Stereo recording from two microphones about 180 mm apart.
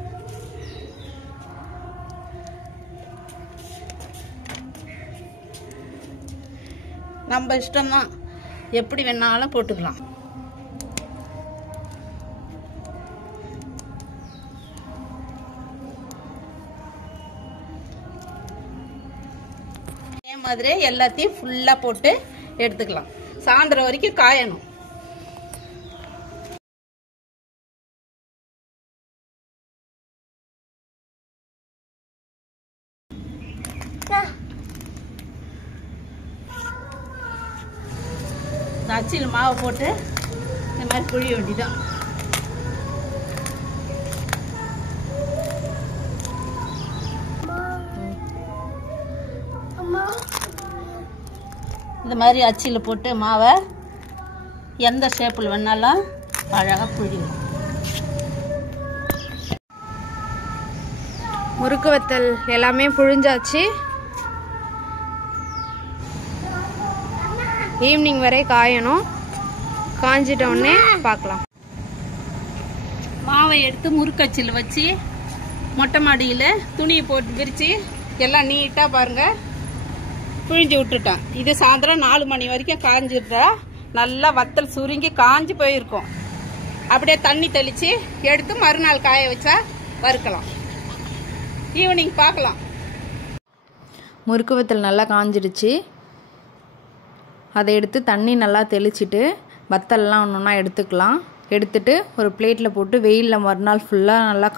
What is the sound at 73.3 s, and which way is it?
Speech, 45° left (ahead or behind).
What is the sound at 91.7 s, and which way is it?
A woman's voice, 55° left (ahead or behind).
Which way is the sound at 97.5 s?
45° left (ahead or behind).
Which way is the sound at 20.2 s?
55° left (ahead or behind).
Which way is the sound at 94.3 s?
40° left (ahead or behind).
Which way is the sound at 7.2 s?
60° left (ahead or behind).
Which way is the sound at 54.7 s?
35° left (ahead or behind).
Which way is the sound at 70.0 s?
Centre (ahead or behind).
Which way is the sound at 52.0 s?
25° left (ahead or behind).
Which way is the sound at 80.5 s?
40° left (ahead or behind).